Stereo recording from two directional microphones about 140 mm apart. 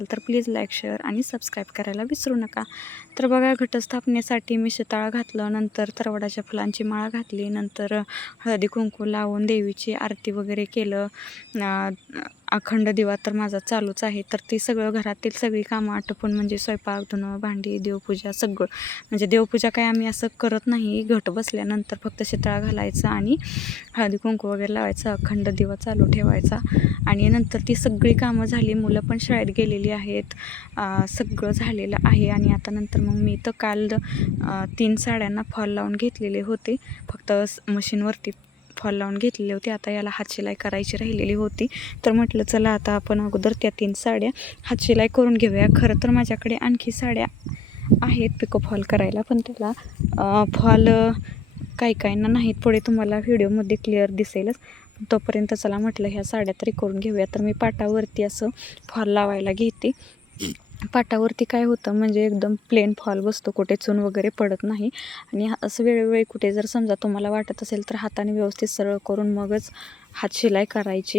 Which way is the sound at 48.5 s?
5° right (ahead or behind).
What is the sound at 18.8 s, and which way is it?
Speech, 15° left (ahead or behind).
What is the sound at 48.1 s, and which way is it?
Speech, 10° left (ahead or behind).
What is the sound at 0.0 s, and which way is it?
Speech, 15° left (ahead or behind).